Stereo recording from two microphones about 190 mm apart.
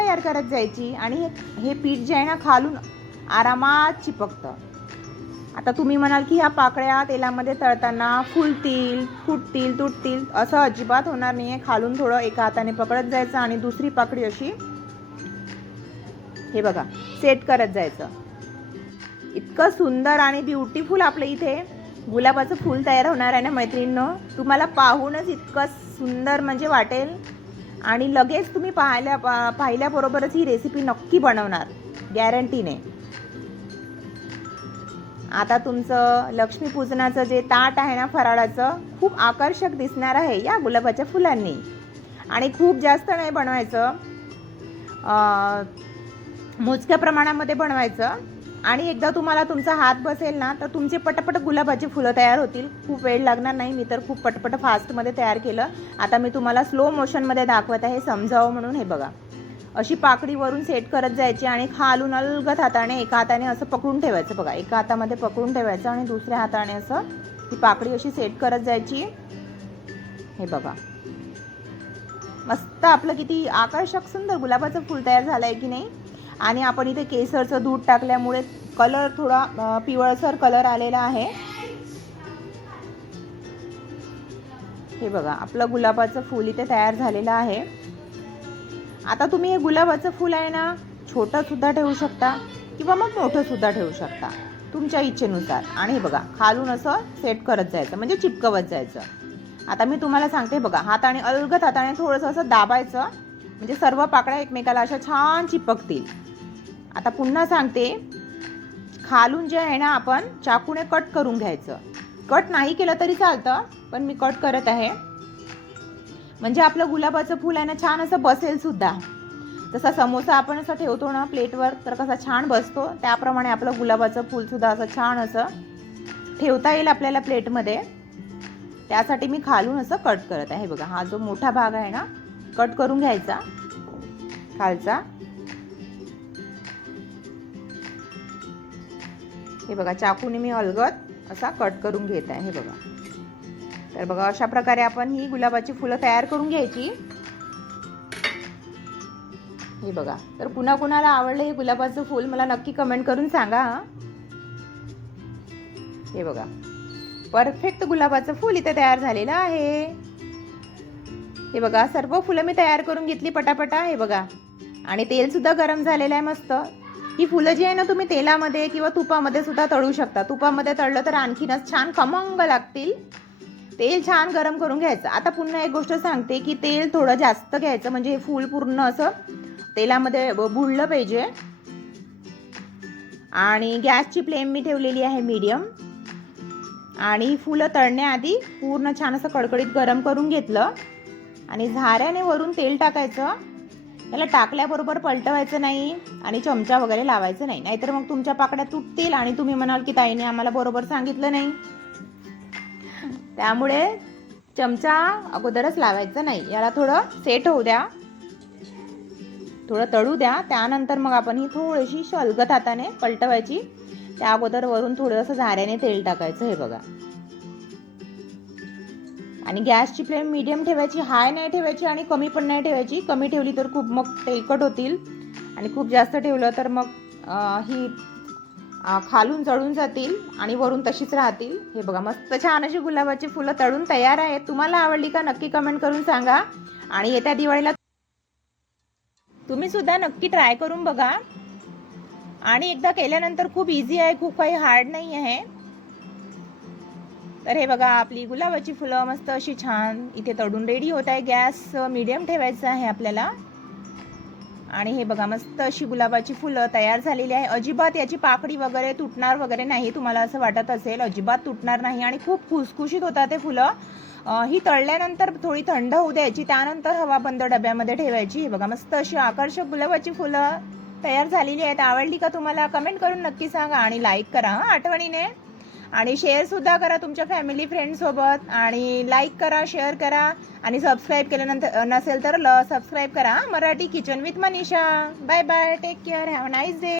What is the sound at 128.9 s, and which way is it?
A woman's voice, 15° left (ahead or behind).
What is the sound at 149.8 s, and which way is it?
A woman's voice, 20° left (ahead or behind).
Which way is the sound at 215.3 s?
15° left (ahead or behind).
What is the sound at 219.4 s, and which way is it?
A woman's voice, 20° left (ahead or behind).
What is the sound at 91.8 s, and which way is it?
A woman's voice, centre (ahead or behind).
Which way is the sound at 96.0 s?
15° left (ahead or behind).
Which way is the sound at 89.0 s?
15° left (ahead or behind).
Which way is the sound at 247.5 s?
15° left (ahead or behind).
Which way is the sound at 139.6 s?
20° left (ahead or behind).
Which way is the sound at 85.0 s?
15° left (ahead or behind).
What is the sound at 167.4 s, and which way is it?
A woman's voice, 15° left (ahead or behind).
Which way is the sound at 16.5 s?
10° left (ahead or behind).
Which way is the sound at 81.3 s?
Centre (ahead or behind).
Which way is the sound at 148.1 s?
Centre (ahead or behind).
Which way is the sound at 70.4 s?
10° left (ahead or behind).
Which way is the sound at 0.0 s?
15° left (ahead or behind).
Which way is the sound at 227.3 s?
25° left (ahead or behind).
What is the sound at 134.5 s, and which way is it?
A woman's voice, 15° left (ahead or behind).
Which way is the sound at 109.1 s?
15° left (ahead or behind).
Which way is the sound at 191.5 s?
20° left (ahead or behind).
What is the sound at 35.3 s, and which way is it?
A woman's voice, 15° left (ahead or behind).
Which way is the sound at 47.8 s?
15° left (ahead or behind).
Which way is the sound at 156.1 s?
25° left (ahead or behind).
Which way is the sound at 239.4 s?
15° left (ahead or behind).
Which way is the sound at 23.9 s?
10° left (ahead or behind).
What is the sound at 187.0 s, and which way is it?
A woman's voice, 15° left (ahead or behind).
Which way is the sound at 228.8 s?
25° left (ahead or behind).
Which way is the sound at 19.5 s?
10° left (ahead or behind).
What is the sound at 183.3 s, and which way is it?
A woman's voice, 15° left (ahead or behind).